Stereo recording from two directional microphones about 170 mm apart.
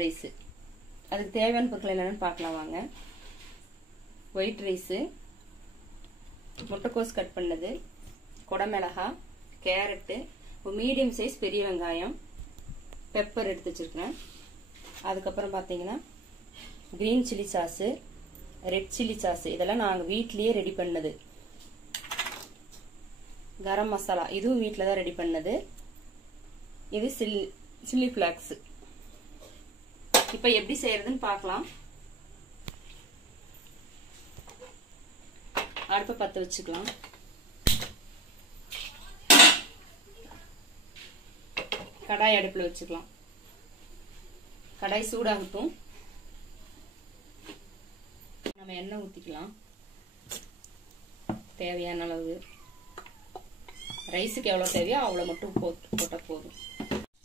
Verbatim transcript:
Rice அதுக்கு தேவையான பொருட்கள் என்னன்னு பார்க்கலாம் வாங்க. ஒயிட் ரைஸ், முட்டைக்கோஸ் கட் பண்ணது, குடமிளகா, கேரட்டு, ஒரு மீடியம் சைஸ் பெரிய வெங்காயம், பெப்பர் எடுத்து வச்சிருக்கேன். அதுக்கப்புறம் பார்த்தீங்கன்னா green chilli sauce, red chilli sauce, இதெல்லாம் நாங்கள் வீட்லேயே ரெடி பண்ணது. கரம் மசாலா இதுவும் வீட்டில் தான் ரெடி பண்ணது. இது சில்லி சில்லி ஃபிளாக்ஸ். இப்போ எப்படி செய்யறதுன்னு பார்க்கலாம். அடுப்பை பற்ற வச்சுக்கலாம். கடாய் அடுப்புல வச்சுக்கலாம். கடாய் சூடாகட்டும். நம்ம எண்ணெய் ஊற்றிக்கலாம் தேவையான அளவு. ரைஸுக்கு எவ்வளோ தேவையோ அவ்வளோ மட்டும் போட்டு போட்டால் போதும்.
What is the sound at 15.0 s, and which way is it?
Speech, 20° right (ahead or behind).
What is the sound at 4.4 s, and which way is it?
A woman's voice, 15° right (ahead or behind).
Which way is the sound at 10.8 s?
20° right (ahead or behind).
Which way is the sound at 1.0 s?
20° right (ahead or behind).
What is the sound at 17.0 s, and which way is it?
Speech, 25° right (ahead or behind).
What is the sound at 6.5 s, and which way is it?
Speech, 20° right (ahead or behind).